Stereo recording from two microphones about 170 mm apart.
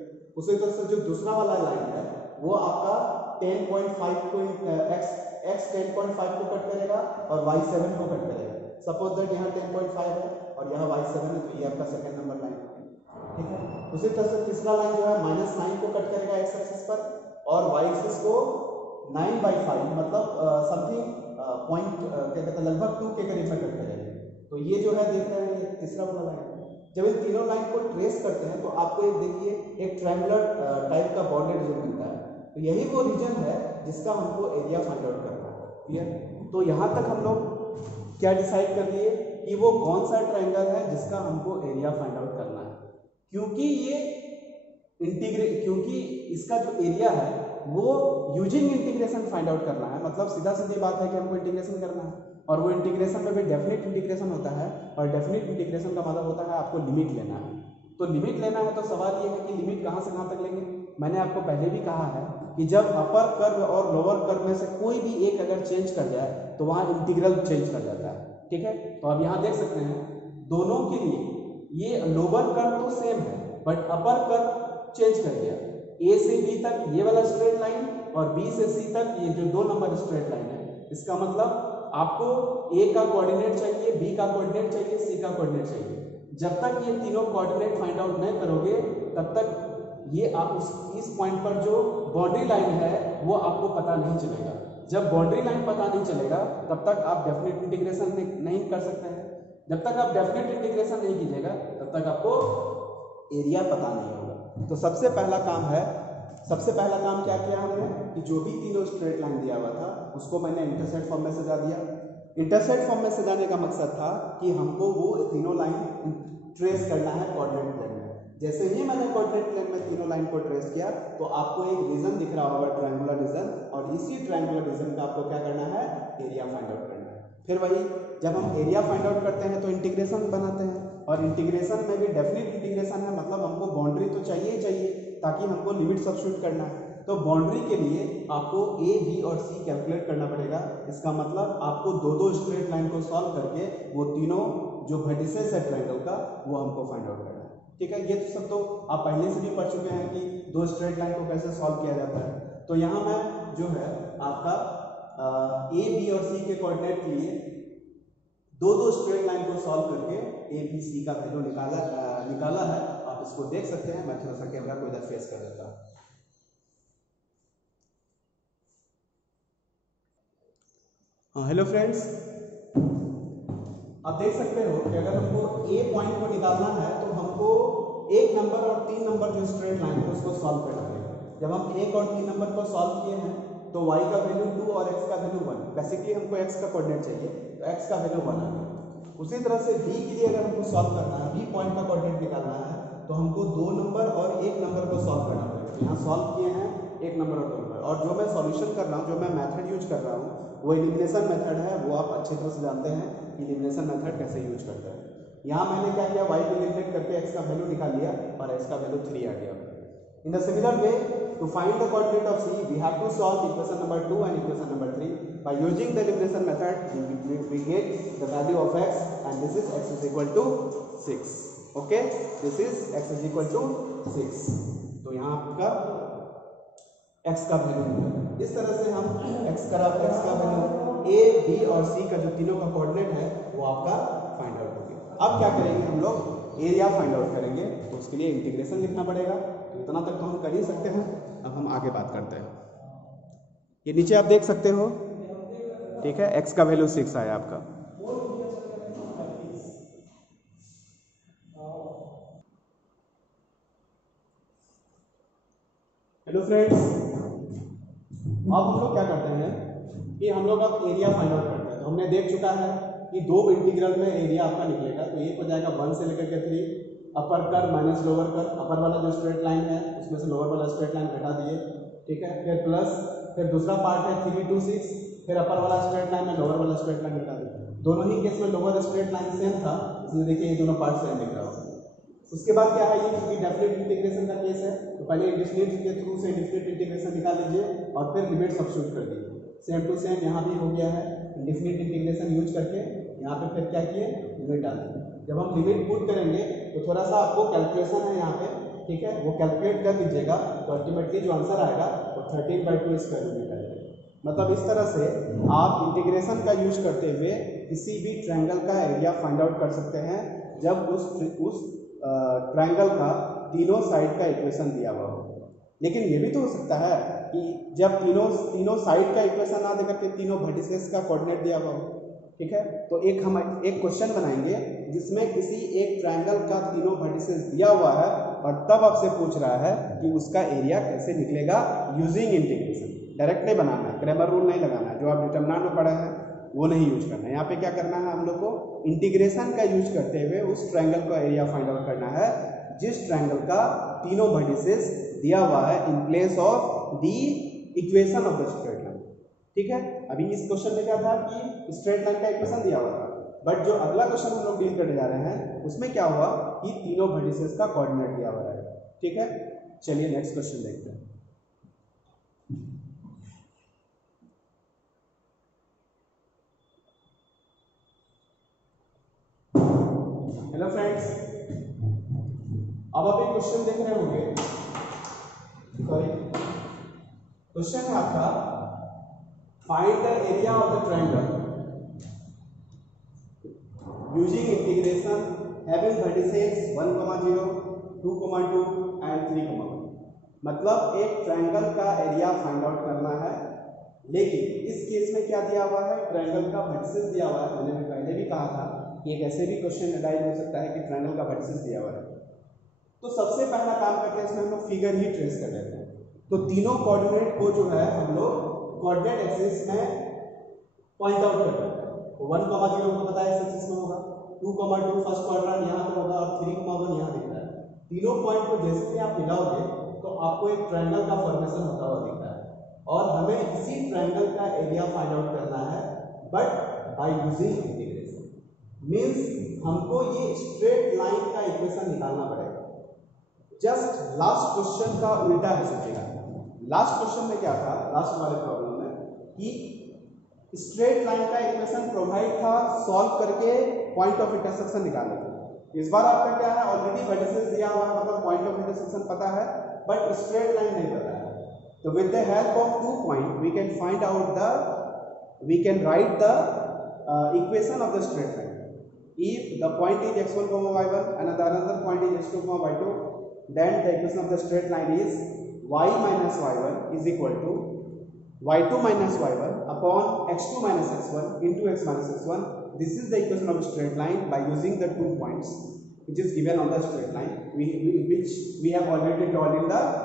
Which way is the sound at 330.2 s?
5° right (ahead or behind).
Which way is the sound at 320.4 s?
30° left (ahead or behind).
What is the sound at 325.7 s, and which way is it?
Speech, 30° left (ahead or behind).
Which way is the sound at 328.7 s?
10° left (ahead or behind).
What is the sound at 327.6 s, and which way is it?
Speech, 25° left (ahead or behind).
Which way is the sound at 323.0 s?
10° left (ahead or behind).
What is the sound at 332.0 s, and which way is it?
A man's voice, 5° left (ahead or behind).